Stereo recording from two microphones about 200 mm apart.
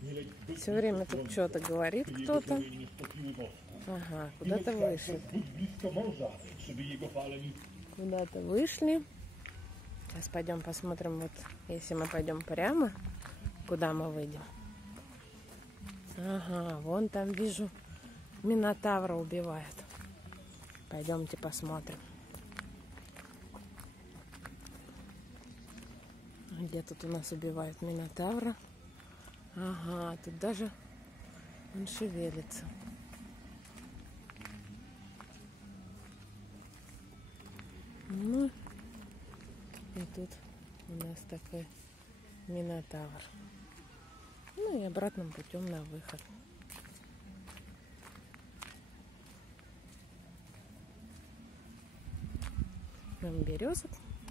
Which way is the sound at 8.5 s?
10° left (ahead or behind).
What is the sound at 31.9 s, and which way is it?
Speech, 5° left (ahead or behind).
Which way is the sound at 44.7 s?
30° left (ahead or behind).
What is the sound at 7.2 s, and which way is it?
Speech, 5° right (ahead or behind).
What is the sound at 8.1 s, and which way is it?
Speech, 30° left (ahead or behind).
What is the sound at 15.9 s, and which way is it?
Speech, centre (ahead or behind).